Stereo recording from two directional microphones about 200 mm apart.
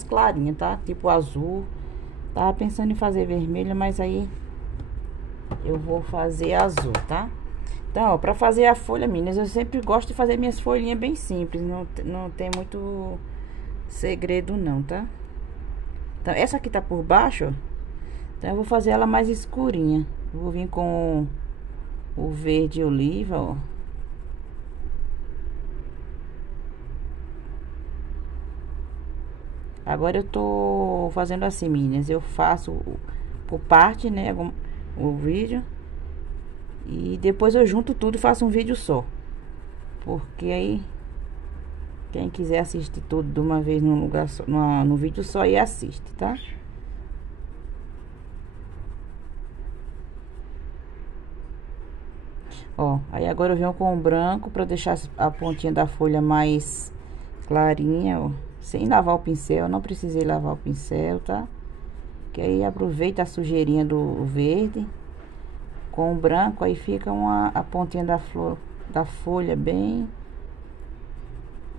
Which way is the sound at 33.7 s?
30° right (ahead or behind).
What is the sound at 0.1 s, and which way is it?
Speech, 40° right (ahead or behind).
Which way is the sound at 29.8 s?
30° right (ahead or behind).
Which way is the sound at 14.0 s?
45° right (ahead or behind).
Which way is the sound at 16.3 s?
40° right (ahead or behind).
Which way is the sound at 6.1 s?
30° right (ahead or behind).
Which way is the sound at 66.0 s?
25° right (ahead or behind).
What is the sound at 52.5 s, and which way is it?
Speech, 25° right (ahead or behind).